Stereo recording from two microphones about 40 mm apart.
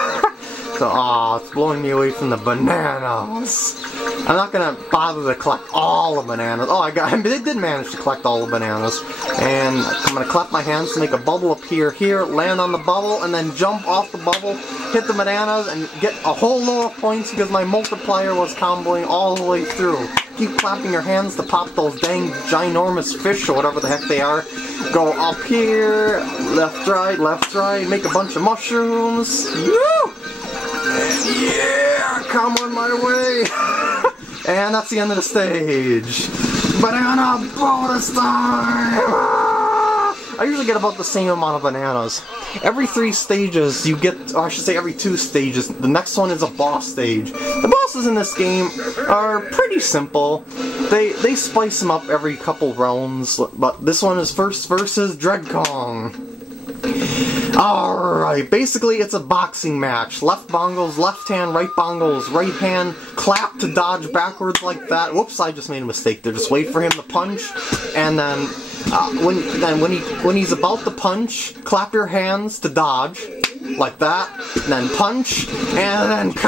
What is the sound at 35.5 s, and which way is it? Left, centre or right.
Speech, centre.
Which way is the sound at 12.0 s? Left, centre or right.
Left.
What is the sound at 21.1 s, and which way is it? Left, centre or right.
Speech, left.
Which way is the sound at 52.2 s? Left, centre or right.
Centre.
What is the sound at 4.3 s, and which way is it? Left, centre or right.
Speech, left.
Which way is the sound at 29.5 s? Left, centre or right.
Centre.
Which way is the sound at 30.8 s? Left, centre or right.
Centre.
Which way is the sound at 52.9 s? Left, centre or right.
Left.